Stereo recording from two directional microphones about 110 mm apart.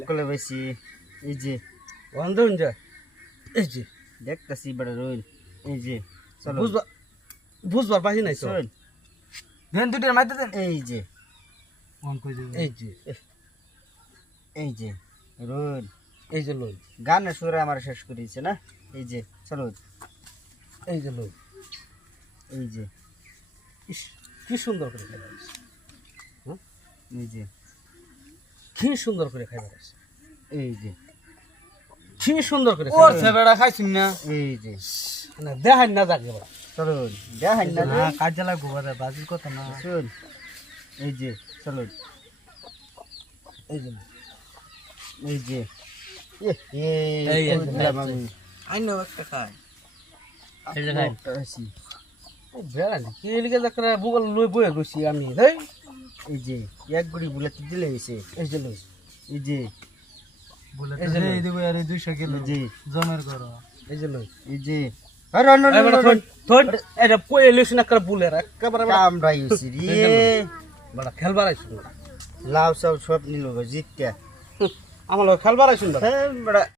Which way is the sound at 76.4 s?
15° right (ahead or behind).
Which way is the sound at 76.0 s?
25° right (ahead or behind).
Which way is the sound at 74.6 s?
45° right (ahead or behind).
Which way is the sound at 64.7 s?
20° right (ahead or behind).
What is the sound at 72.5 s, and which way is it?
A man's voice, 25° right (ahead or behind).